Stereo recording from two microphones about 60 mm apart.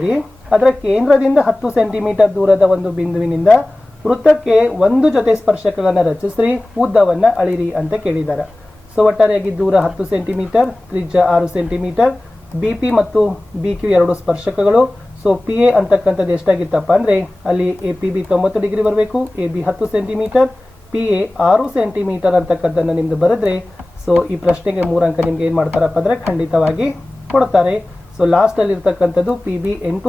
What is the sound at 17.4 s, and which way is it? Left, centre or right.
A woman's voice, centre.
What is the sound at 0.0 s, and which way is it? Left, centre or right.
Speech, centre.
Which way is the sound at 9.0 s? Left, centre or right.
Centre.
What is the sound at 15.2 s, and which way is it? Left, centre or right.
Speech, centre.